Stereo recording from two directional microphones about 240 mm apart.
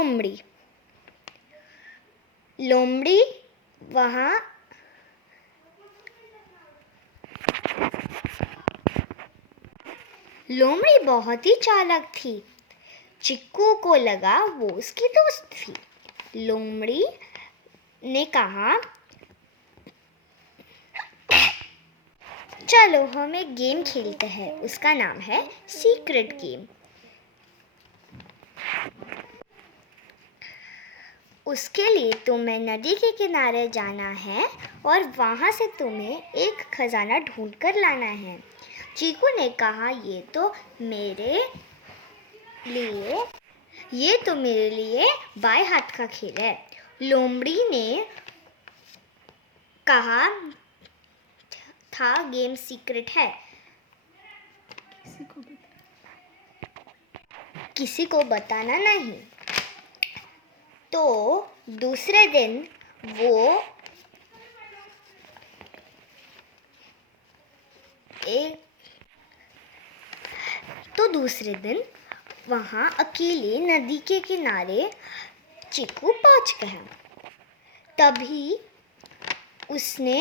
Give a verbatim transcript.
लोमड़ी, लोमड़ी वहाँ लोमड़ी बहुत ही चालाक थी। चिक्कू को लगा वो उसकी दोस्त थी। लोमड़ी ने कहा, चलो हम एक गेम खेलते हैं। उसका नाम है सीक्रेट गेम। उसके लिए तुम्हें नदी के किनारे जाना है और वहाँ से तुम्हें एक खजाना ढूंढ कर लाना है। चीकू ने कहा, ये तो मेरे लिए ये तो मेरे लिए बाएं हाथ का खेल है। लोमड़ी ने कहा था, गेम सीक्रेट है, किसी को बताना नहीं। तो दूसरे दिन वो एक तो दूसरे दिन वहाँ अकेले नदी के किनारे चिक्कू पहुँच गया। तभी उसने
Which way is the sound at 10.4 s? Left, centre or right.
Left.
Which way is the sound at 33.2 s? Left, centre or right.
Left.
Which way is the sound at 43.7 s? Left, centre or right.
Left.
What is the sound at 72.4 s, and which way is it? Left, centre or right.
Speech, left.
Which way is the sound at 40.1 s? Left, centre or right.
Left.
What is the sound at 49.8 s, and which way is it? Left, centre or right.
A woman's voice, left.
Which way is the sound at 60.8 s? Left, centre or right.
Left.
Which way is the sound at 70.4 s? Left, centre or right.
Left.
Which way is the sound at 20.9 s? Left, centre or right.
Centre.